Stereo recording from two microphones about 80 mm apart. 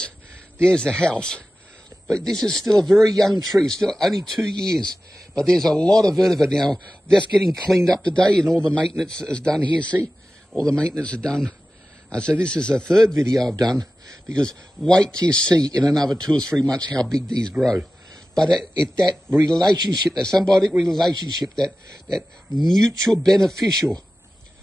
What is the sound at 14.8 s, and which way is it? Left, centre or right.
Speech, centre.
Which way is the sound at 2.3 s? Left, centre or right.
Right.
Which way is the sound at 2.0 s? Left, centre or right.
Right.